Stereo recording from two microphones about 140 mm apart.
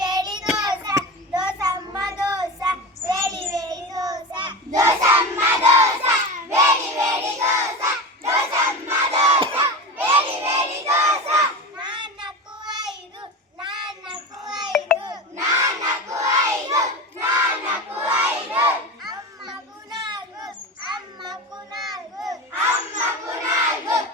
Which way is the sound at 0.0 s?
30° right (ahead or behind).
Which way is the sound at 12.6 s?
30° right (ahead or behind).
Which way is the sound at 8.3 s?
20° right (ahead or behind).